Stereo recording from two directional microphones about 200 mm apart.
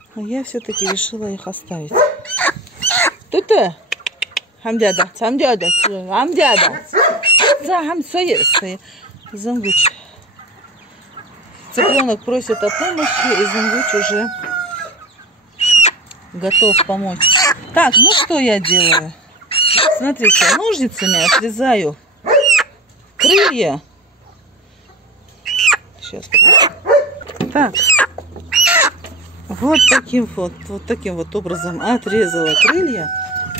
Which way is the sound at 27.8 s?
15° left (ahead or behind).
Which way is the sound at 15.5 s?
35° left (ahead or behind).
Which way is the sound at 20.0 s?
10° left (ahead or behind).